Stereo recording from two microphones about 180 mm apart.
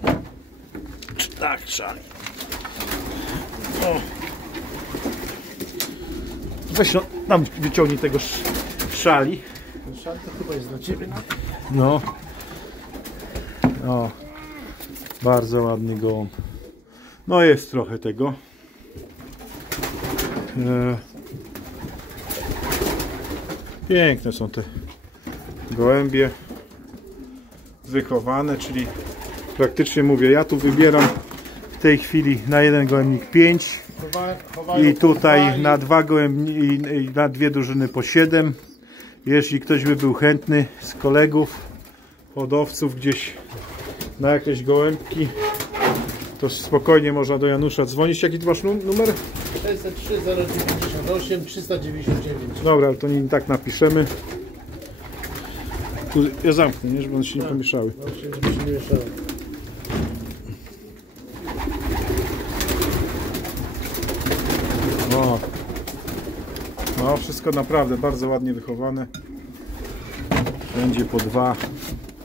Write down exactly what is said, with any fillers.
Tak, Charlie. O. Weź no, tam wyciągnij tego Charlie. Charlie to chyba jest dla ciebie. No. O. Bardzo ładny gołąb. No jest trochę tego. E... Piękne są te gołębie. Wychowane, czyli praktycznie mówię, ja tu wybieram w tej chwili na jeden gołębnik pięć i tutaj na dwa gołębniki, na dwie drużyny po siedem. Jeśli ktoś by był chętny z kolegów, hodowców gdzieś na jakieś gołębki, to spokojnie można do Janusza dzwonić. Jaki ty masz numer? sześćset trzy zero dziewięćdziesiąt osiem trzysta dziewięćdziesiąt dziewięć. Dobra, ale to nie tak napiszemy. Tu ja zamknę, nie? Żeby one się nie pomieszały. No, żeby się nie mieszały. O. No, wszystko naprawdę bardzo ładnie wychowane. Będzie po dwa.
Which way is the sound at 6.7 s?
20° left (ahead or behind).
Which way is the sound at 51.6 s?
35° right (ahead or behind).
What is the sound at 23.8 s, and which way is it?
Speech, 35° left (ahead or behind).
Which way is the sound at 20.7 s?
10° left (ahead or behind).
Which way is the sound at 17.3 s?
15° left (ahead or behind).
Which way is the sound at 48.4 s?
15° left (ahead or behind).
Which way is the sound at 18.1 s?
Centre (ahead or behind).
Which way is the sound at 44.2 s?
25° left (ahead or behind).